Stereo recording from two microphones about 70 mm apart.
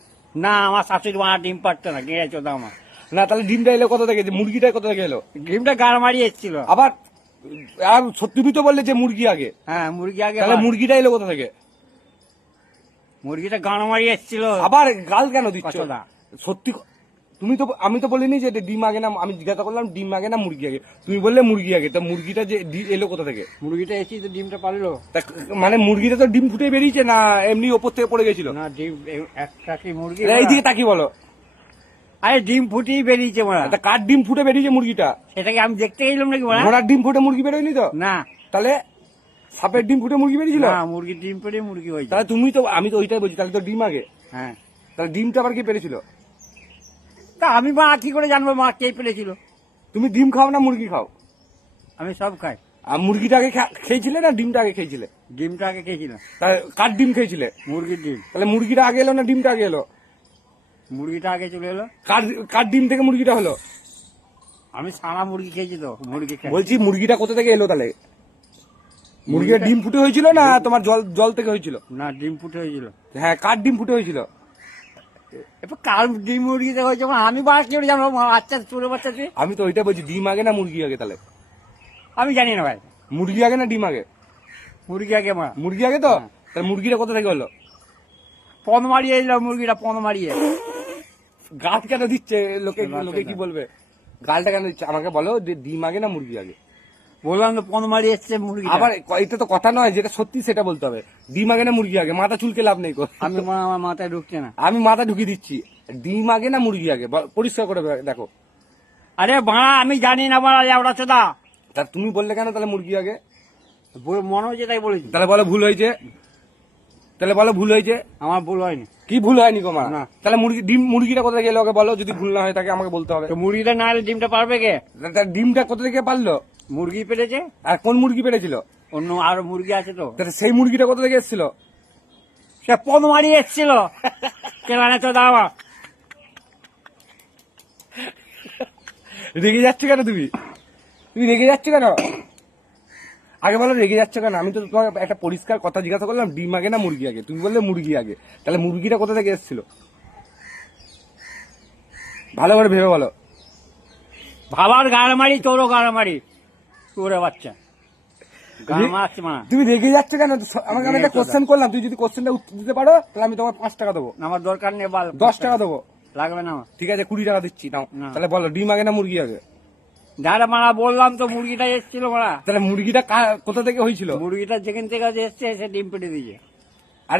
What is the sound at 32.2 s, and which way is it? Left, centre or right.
A man's voice, left.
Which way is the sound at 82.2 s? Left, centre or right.
Left.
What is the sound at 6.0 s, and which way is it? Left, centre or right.
A man's voice, centre.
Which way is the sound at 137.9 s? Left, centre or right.
Left.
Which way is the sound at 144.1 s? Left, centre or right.
Left.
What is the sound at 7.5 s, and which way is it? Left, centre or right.
A man's voice, left.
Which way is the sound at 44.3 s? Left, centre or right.
Centre.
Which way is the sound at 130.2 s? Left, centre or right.
Left.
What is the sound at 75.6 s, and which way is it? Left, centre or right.
A man's voice, left.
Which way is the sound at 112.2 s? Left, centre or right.
Left.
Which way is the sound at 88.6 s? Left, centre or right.
Left.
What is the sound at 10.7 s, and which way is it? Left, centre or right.
A man's voice, centre.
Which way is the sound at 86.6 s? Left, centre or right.
Left.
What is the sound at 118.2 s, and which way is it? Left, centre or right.
Speech, centre.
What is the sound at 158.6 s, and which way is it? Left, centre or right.
A man's voice, left.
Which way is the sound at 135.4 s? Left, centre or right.
Centre.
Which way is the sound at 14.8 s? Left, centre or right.
Left.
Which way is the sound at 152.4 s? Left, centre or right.
Left.